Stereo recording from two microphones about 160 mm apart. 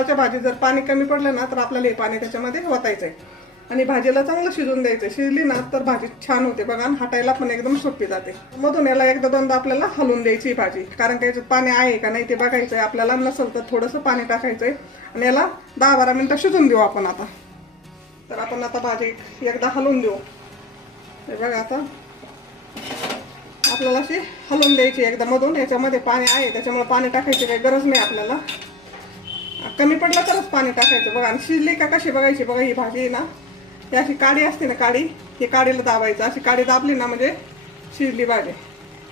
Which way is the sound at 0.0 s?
50° left (ahead or behind).